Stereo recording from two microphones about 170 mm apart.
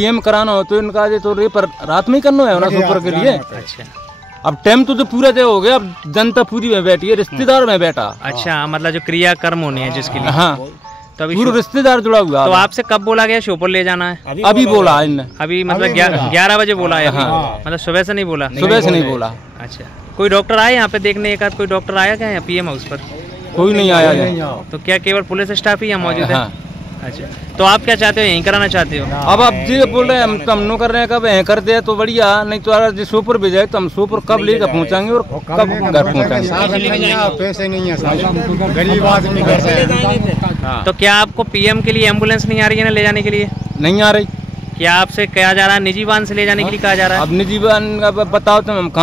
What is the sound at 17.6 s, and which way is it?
Speech, 5° left (ahead or behind).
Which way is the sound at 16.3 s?
5° left (ahead or behind).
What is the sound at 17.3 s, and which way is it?
A man's voice, 25° left (ahead or behind).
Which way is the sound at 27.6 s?
Centre (ahead or behind).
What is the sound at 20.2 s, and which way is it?
Speech, centre (ahead or behind).